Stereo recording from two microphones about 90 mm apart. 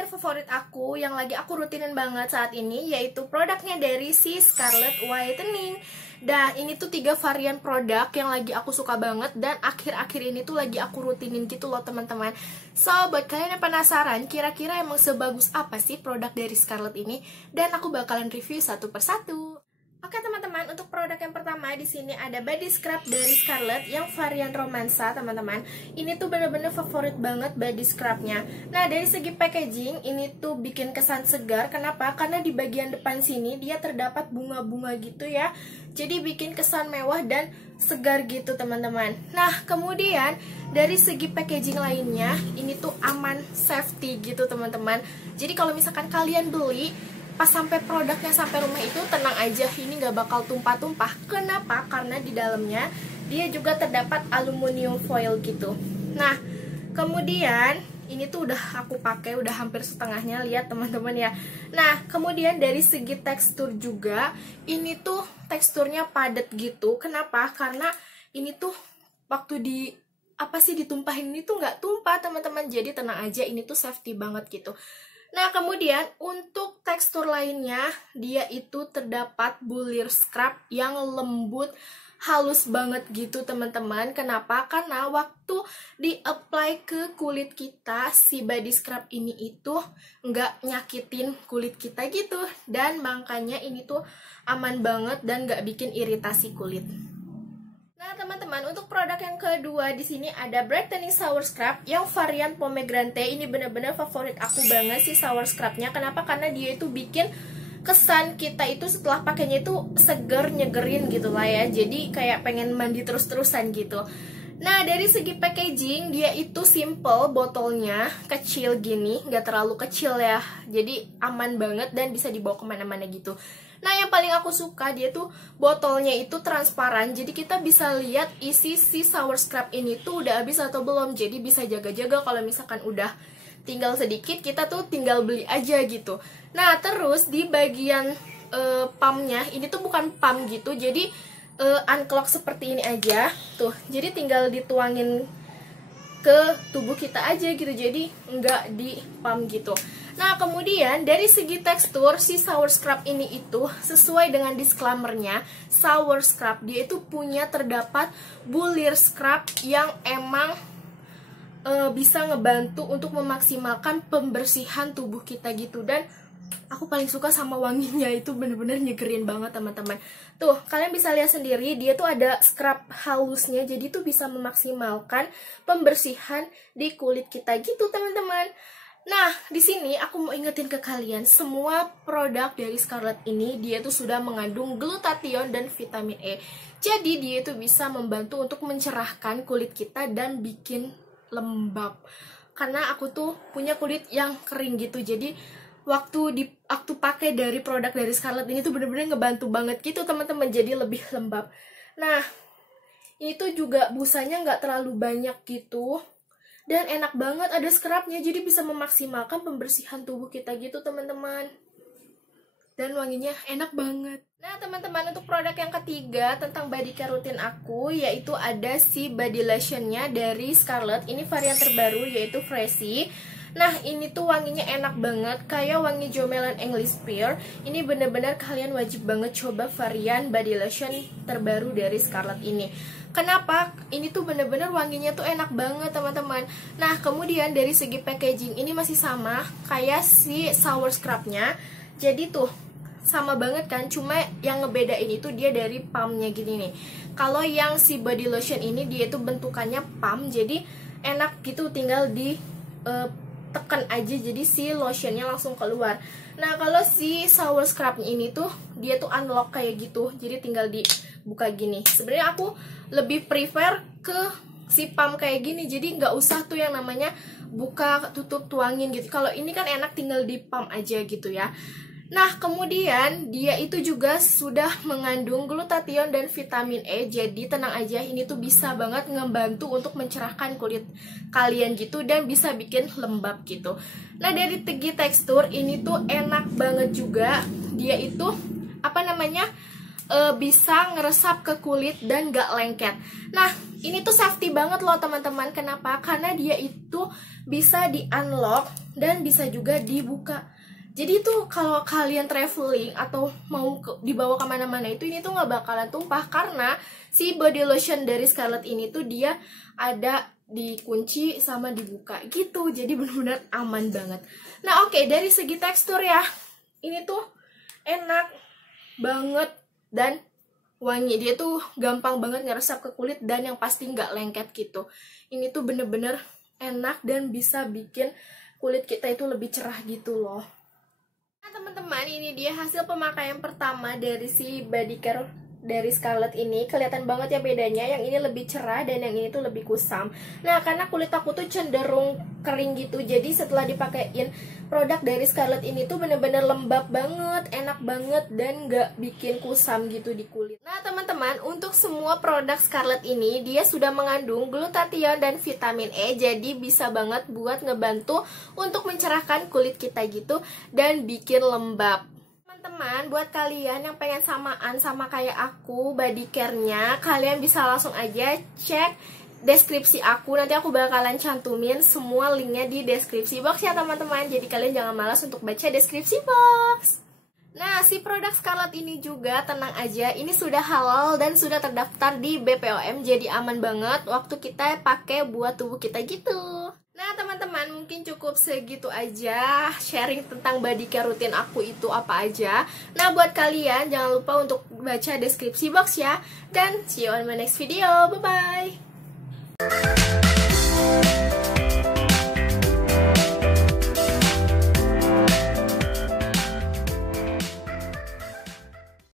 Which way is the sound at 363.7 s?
20° right (ahead or behind).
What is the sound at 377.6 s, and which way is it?
A woman's voice, 15° right (ahead or behind).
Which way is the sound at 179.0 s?
Centre (ahead or behind).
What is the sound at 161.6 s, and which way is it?
Speech, 5° right (ahead or behind).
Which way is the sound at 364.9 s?
20° right (ahead or behind).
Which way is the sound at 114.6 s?
10° right (ahead or behind).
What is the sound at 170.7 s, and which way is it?
A woman's voice, 10° left (ahead or behind).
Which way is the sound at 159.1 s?
5° right (ahead or behind).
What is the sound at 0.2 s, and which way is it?
A woman's voice, 5° right (ahead or behind).